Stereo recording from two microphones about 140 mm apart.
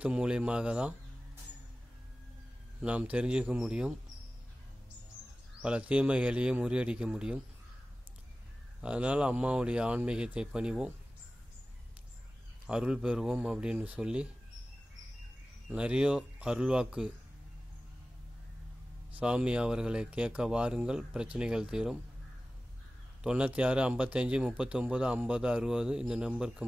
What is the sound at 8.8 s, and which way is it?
Speech, 10° right (ahead or behind).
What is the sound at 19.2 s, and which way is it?
Speech, 10° right (ahead or behind).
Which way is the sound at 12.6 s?
5° right (ahead or behind).